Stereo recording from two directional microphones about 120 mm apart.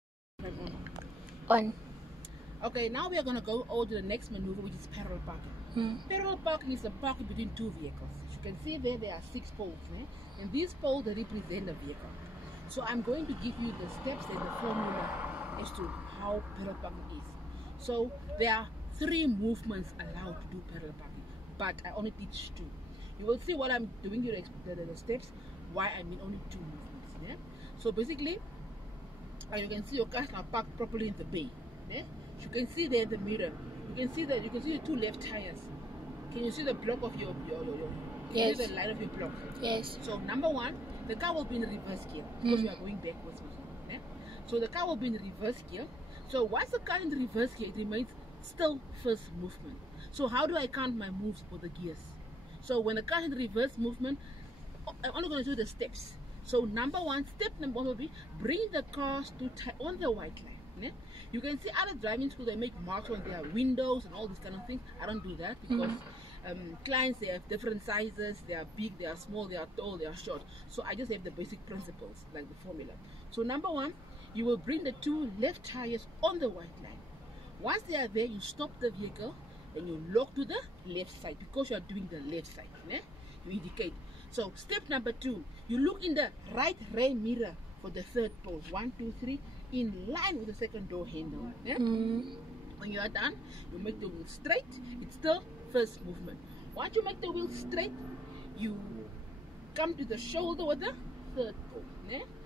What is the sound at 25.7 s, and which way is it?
Speech, 40° right (ahead or behind).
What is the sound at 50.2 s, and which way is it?
Speech, 40° right (ahead or behind).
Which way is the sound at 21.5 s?
40° right (ahead or behind).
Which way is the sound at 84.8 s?
40° right (ahead or behind).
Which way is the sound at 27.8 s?
40° right (ahead or behind).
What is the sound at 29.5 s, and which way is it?
A woman's voice, 45° right (ahead or behind).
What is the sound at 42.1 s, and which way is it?
Speech, 45° right (ahead or behind).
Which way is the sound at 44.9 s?
45° right (ahead or behind).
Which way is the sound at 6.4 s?
30° right (ahead or behind).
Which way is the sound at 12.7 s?
45° right (ahead or behind).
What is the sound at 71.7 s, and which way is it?
Speech, 30° right (ahead or behind).